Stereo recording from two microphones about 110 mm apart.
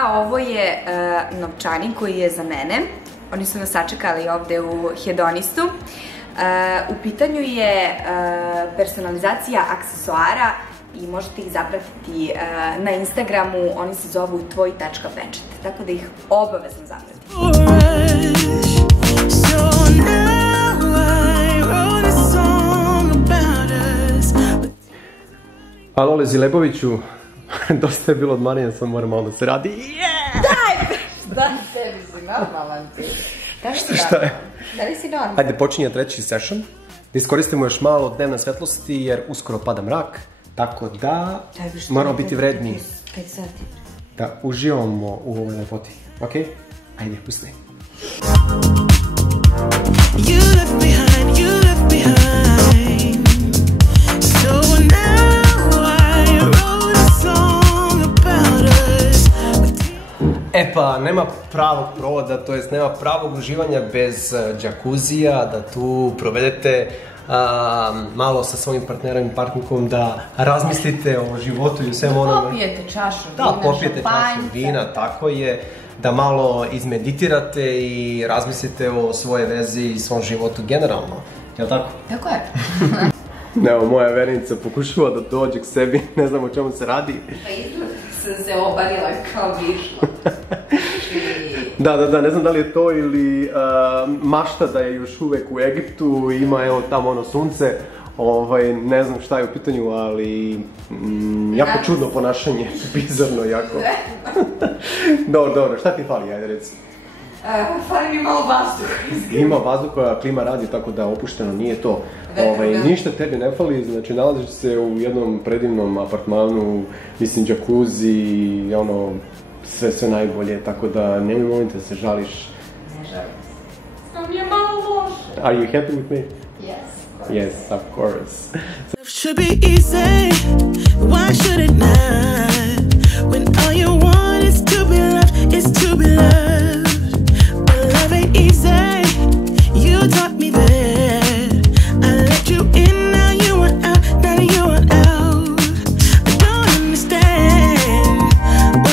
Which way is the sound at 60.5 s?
10° right (ahead or behind).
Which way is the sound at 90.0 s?
15° right (ahead or behind).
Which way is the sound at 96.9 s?
15° right (ahead or behind).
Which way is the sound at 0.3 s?
Centre (ahead or behind).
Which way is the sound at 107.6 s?
15° right (ahead or behind).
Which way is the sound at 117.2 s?
15° right (ahead or behind).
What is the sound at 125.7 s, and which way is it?
Speech, 15° right (ahead or behind).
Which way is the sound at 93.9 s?
Centre (ahead or behind).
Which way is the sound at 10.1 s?
15° left (ahead or behind).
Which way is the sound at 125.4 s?
15° right (ahead or behind).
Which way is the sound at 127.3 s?
15° right (ahead or behind).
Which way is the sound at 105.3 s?
Centre (ahead or behind).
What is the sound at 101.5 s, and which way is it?
A man's voice, 15° right (ahead or behind).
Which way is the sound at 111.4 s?
15° right (ahead or behind).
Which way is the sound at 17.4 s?
Centre (ahead or behind).